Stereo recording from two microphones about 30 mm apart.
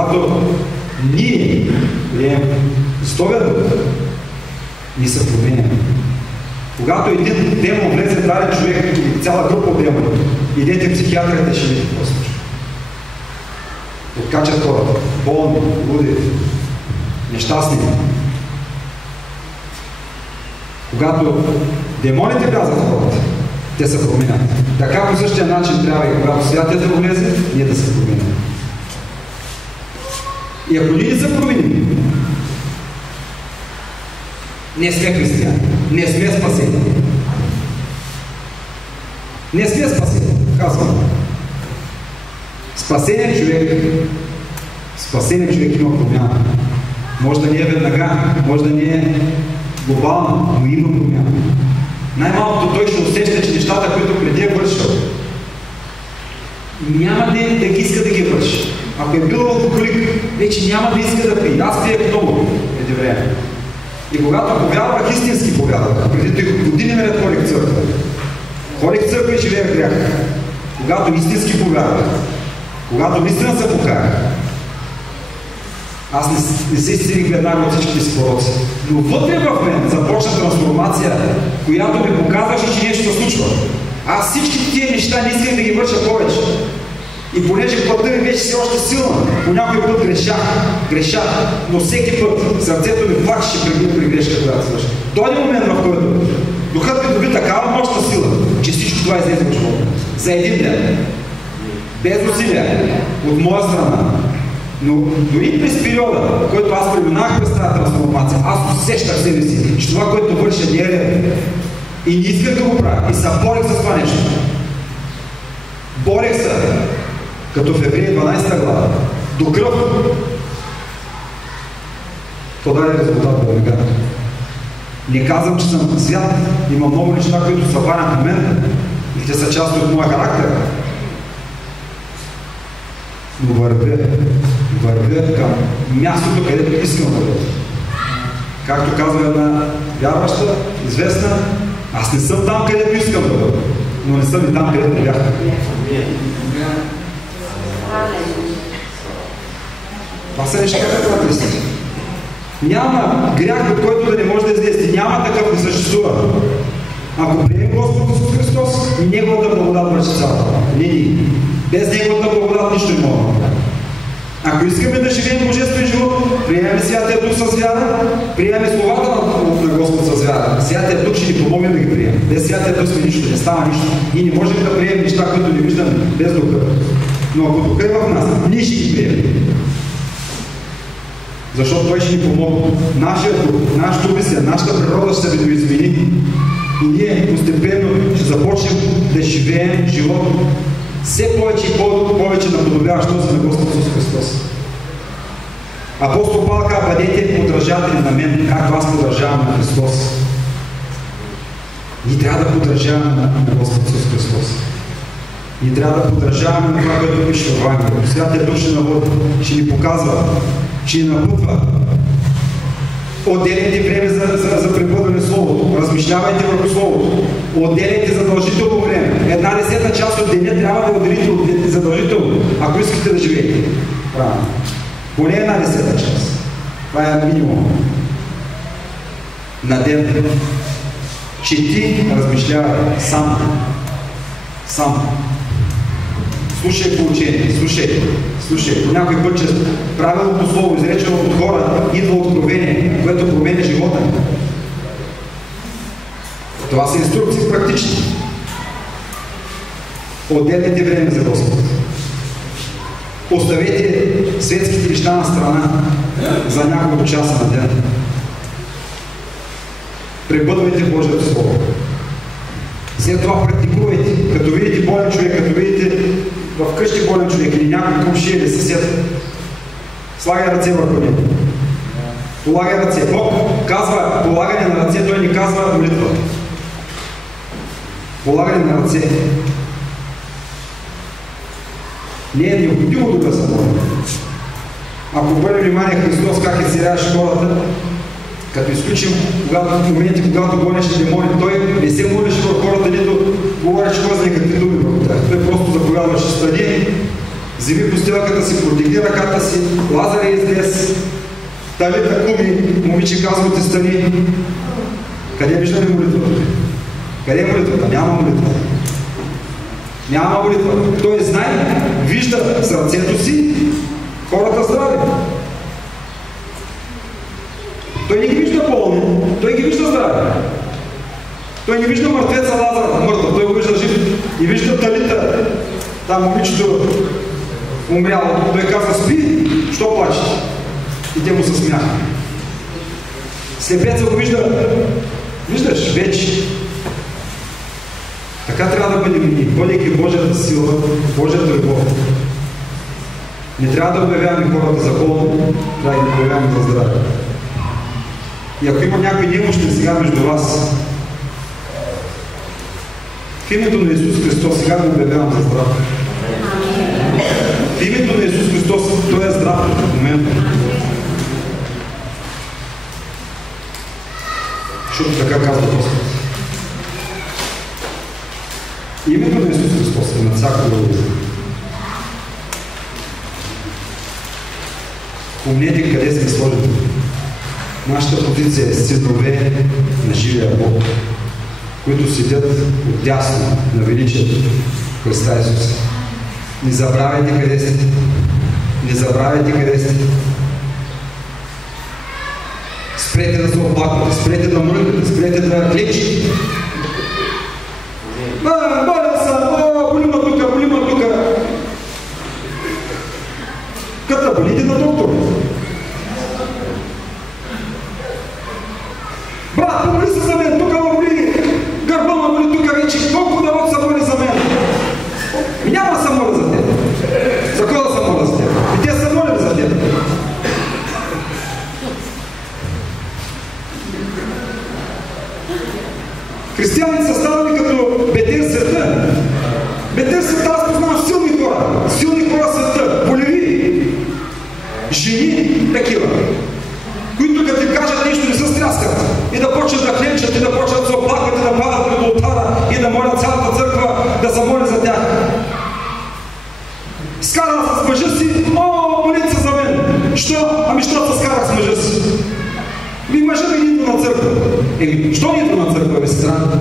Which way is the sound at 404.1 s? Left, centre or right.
Centre.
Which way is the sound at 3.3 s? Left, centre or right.
Centre.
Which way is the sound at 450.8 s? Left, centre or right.
Centre.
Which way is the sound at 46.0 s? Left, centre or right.
Centre.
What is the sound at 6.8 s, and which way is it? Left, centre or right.
A man's voice, centre.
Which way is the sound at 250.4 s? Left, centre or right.
Centre.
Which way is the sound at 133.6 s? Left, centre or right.
Left.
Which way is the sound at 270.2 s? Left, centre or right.
Centre.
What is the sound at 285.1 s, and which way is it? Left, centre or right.
Speech, centre.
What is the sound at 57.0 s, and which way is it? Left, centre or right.
A man's voice, centre.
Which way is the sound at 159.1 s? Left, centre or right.
Centre.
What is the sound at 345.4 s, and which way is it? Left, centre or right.
A man's voice, centre.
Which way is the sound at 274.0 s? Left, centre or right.
Centre.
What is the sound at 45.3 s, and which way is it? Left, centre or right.
A man's voice, centre.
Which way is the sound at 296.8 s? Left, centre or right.
Centre.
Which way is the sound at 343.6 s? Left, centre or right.
Centre.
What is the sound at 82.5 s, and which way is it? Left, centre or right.
A man's voice, centre.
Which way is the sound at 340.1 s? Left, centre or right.
Centre.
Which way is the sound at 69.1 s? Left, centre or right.
Centre.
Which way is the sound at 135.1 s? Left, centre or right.
Centre.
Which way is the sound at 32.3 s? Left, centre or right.
Centre.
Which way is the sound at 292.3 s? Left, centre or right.
Centre.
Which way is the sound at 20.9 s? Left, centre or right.
Centre.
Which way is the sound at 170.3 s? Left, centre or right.
Centre.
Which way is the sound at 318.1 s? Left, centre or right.
Centre.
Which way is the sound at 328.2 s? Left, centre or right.
Centre.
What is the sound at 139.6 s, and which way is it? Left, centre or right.
Mantra, centre.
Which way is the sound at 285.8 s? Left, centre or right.
Centre.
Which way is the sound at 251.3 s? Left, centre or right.
Centre.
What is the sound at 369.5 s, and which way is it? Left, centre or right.
A man's voice, centre.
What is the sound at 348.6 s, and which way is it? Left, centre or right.
A man's voice, centre.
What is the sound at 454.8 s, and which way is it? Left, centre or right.
A man's voice, centre.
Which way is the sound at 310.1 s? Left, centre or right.
Centre.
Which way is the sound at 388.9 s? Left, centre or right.
Centre.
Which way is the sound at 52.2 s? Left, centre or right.
Centre.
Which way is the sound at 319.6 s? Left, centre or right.
Centre.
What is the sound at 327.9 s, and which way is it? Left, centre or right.
A man's voice, left.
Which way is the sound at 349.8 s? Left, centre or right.
Centre.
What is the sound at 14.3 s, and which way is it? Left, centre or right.
A man's voice, centre.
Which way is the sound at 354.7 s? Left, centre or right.
Centre.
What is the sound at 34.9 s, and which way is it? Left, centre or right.
A man's voice, centre.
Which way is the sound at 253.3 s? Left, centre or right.
Centre.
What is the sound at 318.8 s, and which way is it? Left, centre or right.
Speech, centre.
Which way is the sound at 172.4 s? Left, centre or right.
Centre.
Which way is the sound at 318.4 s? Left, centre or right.
Centre.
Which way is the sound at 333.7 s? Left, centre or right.
Centre.